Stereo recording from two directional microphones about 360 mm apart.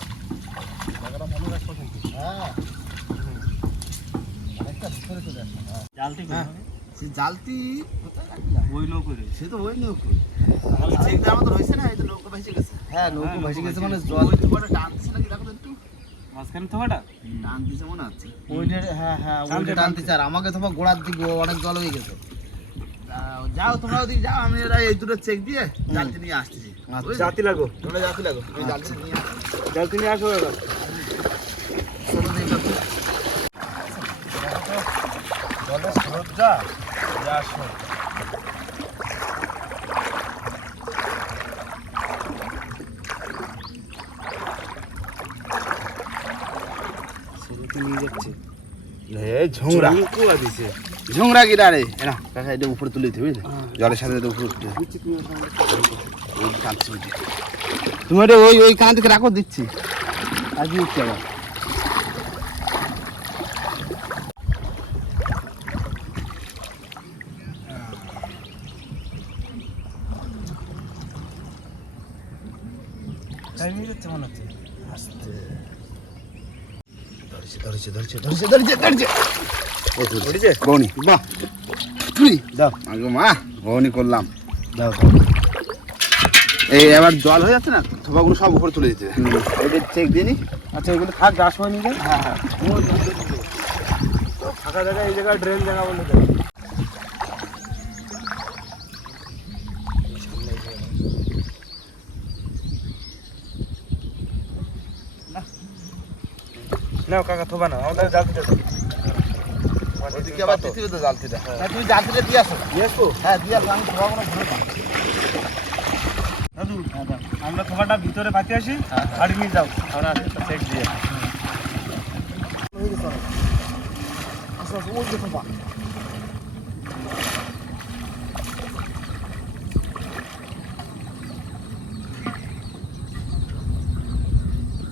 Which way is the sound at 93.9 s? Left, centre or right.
Centre.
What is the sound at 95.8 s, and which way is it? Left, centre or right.
Boat, centre.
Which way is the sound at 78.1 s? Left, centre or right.
Centre.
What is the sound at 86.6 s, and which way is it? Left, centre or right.
Mechanisms, centre.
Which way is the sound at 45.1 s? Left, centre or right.
Centre.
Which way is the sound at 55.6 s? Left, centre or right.
Centre.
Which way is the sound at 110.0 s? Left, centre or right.
Centre.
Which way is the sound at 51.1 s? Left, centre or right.
Centre.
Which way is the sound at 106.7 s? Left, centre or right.
Centre.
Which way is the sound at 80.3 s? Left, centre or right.
Left.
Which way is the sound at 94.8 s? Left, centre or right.
Centre.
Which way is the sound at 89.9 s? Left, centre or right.
Centre.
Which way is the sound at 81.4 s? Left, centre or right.
Centre.